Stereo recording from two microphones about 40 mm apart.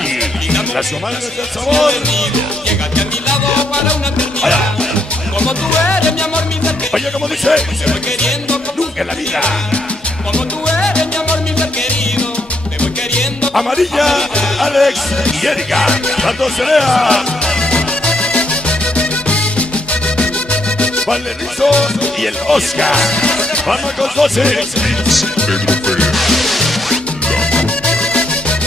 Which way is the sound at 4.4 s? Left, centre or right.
Centre.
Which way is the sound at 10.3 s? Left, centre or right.
Left.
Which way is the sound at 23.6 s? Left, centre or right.
Centre.